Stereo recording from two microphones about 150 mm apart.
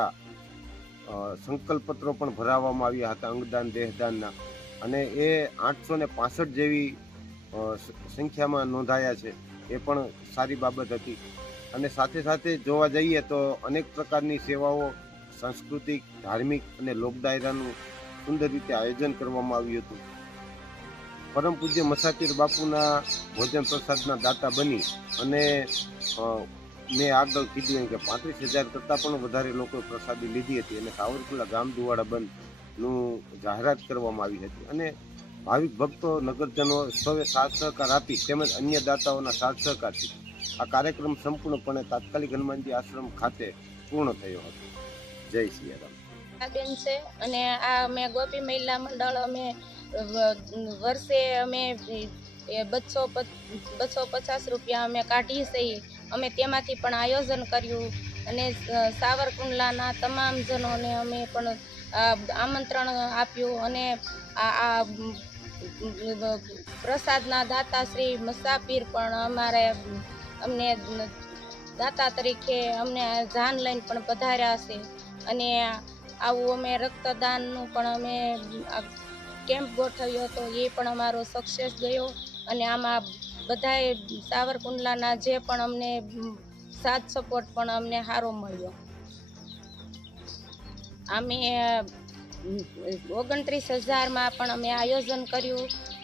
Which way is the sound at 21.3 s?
15° left (ahead or behind).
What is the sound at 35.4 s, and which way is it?
Speech, 15° left (ahead or behind).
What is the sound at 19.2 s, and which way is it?
Music, 15° left (ahead or behind).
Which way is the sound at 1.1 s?
15° left (ahead or behind).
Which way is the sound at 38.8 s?
15° left (ahead or behind).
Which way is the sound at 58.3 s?
Centre (ahead or behind).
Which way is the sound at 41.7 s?
15° left (ahead or behind).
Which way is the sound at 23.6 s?
5° left (ahead or behind).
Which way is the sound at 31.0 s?
15° left (ahead or behind).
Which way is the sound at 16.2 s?
10° left (ahead or behind).